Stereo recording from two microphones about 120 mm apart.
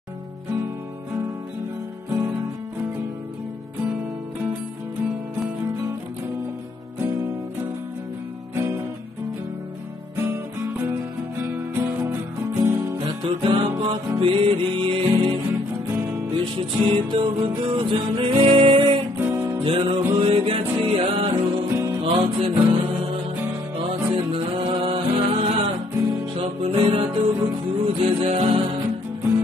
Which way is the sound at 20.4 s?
50° right (ahead or behind).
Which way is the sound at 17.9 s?
45° right (ahead or behind).